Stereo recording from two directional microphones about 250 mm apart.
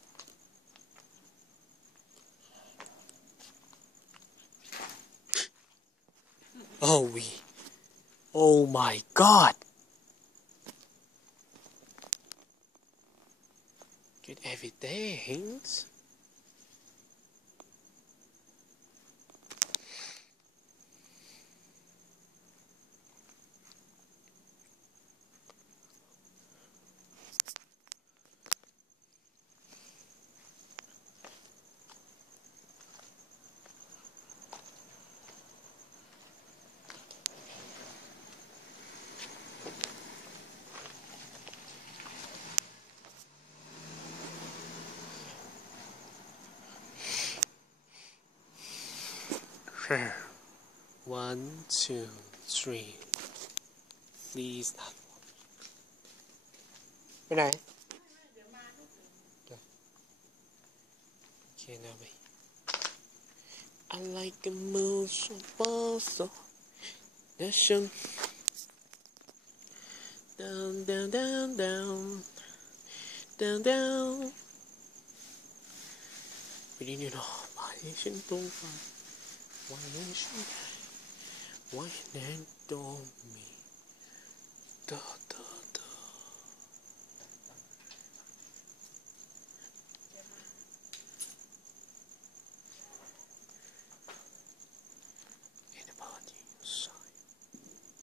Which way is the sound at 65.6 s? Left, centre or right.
Centre.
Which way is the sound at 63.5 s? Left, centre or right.
Centre.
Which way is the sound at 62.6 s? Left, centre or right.
Centre.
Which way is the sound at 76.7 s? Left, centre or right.
Centre.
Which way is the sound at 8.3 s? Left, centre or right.
Centre.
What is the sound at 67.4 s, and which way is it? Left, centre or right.
Speech, centre.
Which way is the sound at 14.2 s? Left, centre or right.
Centre.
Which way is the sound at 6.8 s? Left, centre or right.
Centre.